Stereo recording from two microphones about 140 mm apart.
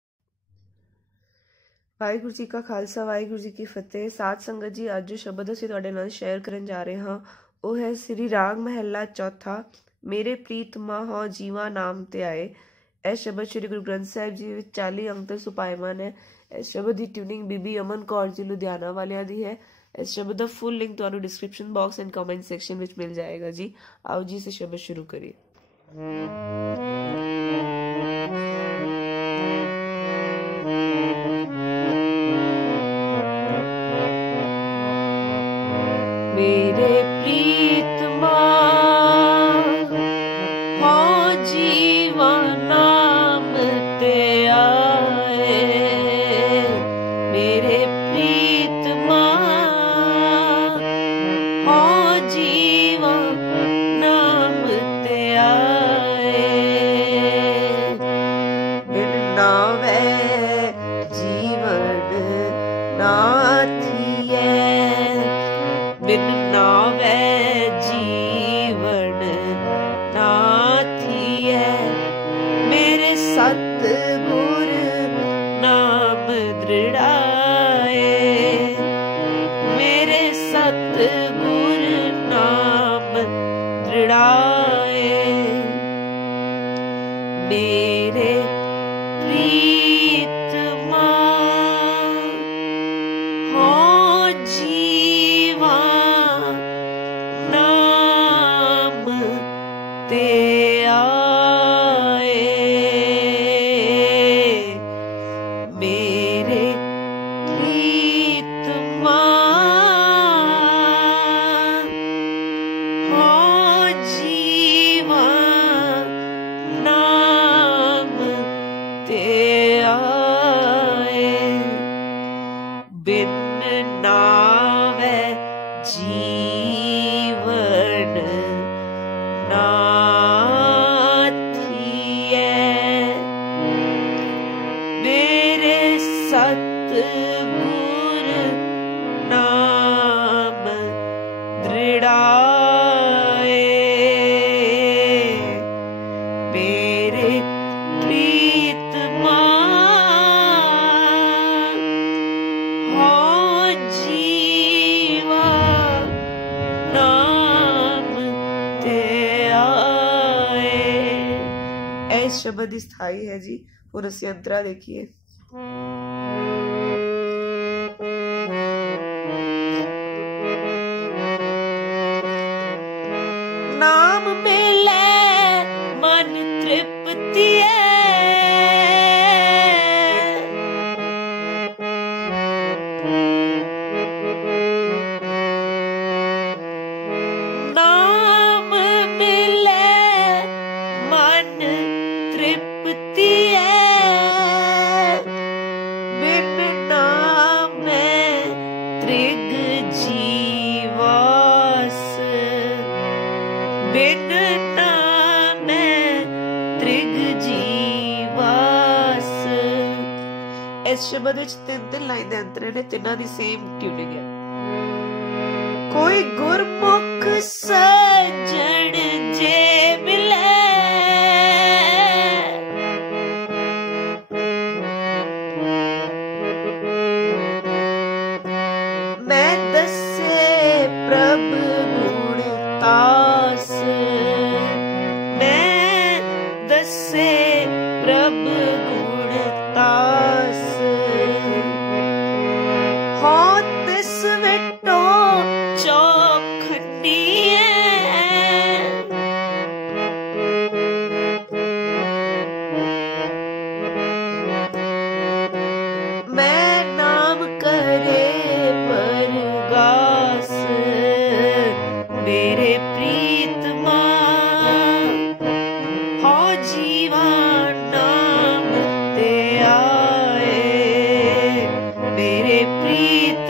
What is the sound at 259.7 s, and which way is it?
Music, 45° left (ahead or behind).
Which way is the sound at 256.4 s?
30° left (ahead or behind).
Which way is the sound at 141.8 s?
50° left (ahead or behind).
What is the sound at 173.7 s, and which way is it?
Music, 25° left (ahead or behind).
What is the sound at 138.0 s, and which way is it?
Music, 45° left (ahead or behind).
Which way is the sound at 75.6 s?
50° left (ahead or behind).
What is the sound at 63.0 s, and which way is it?
Music, 25° left (ahead or behind).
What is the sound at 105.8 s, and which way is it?
Music, 40° left (ahead or behind).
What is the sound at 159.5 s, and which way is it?
Music, 45° left (ahead or behind).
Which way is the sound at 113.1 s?
65° left (ahead or behind).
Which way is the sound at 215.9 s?
25° left (ahead or behind).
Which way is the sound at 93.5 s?
45° left (ahead or behind).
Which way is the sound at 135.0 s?
45° left (ahead or behind).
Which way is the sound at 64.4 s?
40° left (ahead or behind).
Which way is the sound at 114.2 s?
60° left (ahead or behind).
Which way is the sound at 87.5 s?
50° left (ahead or behind).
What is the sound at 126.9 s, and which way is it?
Music, 50° left (ahead or behind).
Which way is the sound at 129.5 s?
45° left (ahead or behind).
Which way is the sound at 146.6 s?
50° left (ahead or behind).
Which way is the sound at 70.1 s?
45° left (ahead or behind).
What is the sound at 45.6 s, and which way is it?
Music, 40° left (ahead or behind).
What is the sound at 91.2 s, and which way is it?
Music, 50° left (ahead or behind).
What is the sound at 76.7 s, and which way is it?
Carnatic music, 50° left (ahead or behind).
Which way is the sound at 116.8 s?
45° left (ahead or behind).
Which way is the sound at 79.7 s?
45° left (ahead or behind).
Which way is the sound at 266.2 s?
55° left (ahead or behind).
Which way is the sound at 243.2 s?
25° left (ahead or behind).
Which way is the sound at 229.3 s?
30° left (ahead or behind).